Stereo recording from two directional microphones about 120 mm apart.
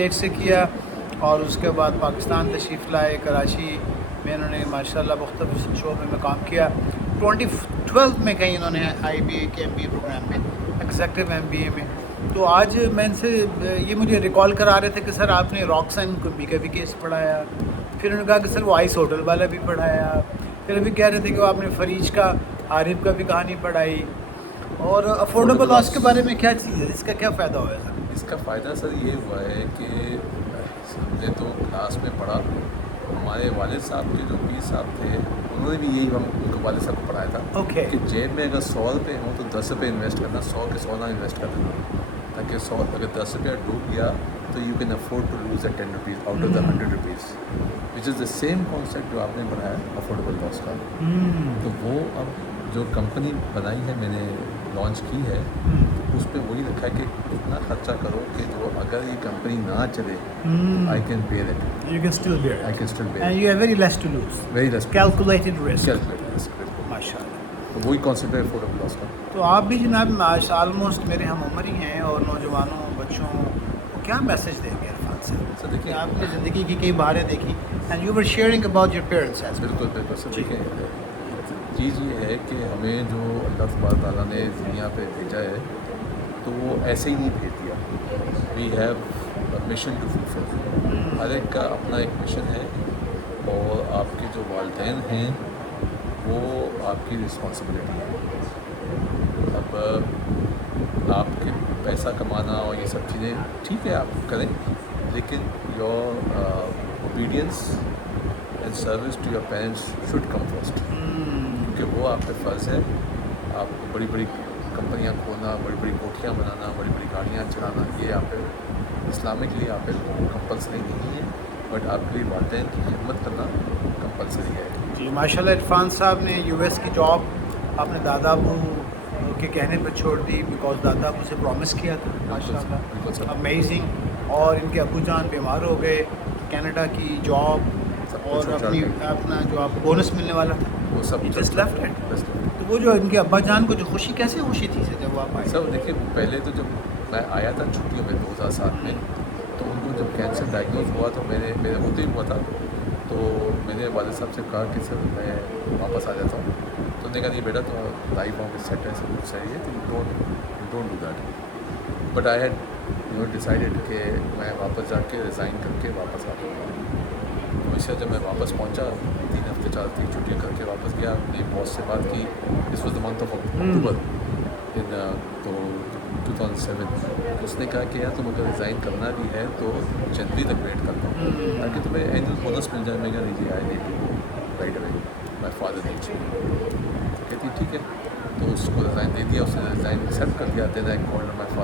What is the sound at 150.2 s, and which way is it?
Speech, 35° left (ahead or behind).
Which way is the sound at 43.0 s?
35° left (ahead or behind).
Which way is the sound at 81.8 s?
40° left (ahead or behind).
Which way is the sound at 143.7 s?
10° right (ahead or behind).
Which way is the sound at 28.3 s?
35° left (ahead or behind).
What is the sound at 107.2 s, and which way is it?
Speech, 35° left (ahead or behind).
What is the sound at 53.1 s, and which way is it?
Speech, 40° left (ahead or behind).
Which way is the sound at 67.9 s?
30° left (ahead or behind).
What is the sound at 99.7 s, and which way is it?
Speech, 40° left (ahead or behind).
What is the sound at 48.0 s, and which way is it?
Speech, 35° left (ahead or behind).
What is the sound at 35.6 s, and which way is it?
Speech, 35° left (ahead or behind).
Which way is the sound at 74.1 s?
15° right (ahead or behind).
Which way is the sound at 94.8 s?
40° left (ahead or behind).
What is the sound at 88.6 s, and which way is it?
Speech, 40° left (ahead or behind).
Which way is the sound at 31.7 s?
35° left (ahead or behind).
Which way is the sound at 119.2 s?
35° left (ahead or behind).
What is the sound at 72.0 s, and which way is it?
Vehicle, 20° right (ahead or behind).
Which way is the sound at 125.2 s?
15° right (ahead or behind).